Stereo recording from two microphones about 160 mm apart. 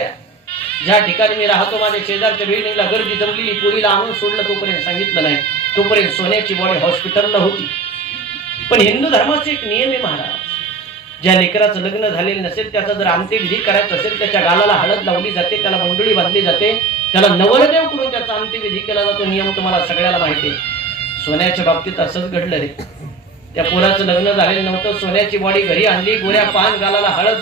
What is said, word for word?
ज्या ठिकाणी मी राहतो माझ्या शेजारच्या बिल्डिंगला गर्दी जमलेली, पुरीला आणून सोडलं तोपर्यंत सांगितलं नाही, तोपर्यंत सोन्याची बॉडी हॉस्पिटलला होती. पण हिंदू धर्माचा एक नियम आहे महाराज, ज्या लेकराचं लग्न झालेलं नसेल त्याचा जर अंत्यविधी करायचा असेल त्याच्या गालाला हळद लावली जाते, त्याला मंडळी बांधली जाते, त्याला नवरदेव करून त्याचा अंत्यविधी केला जातो. नियम तुम्हाला सगळ्याला माहिती आहे. सोन्याच्या बाबतीत असंच घडलं रे. त्या पोराचं लग्न झालेलं नव्हतं, सोन्याची बॉडी घरी आणली, गोऱ्या पान गालाला हळद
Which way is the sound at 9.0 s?
35° left (ahead or behind).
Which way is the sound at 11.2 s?
35° left (ahead or behind).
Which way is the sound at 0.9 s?
35° left (ahead or behind).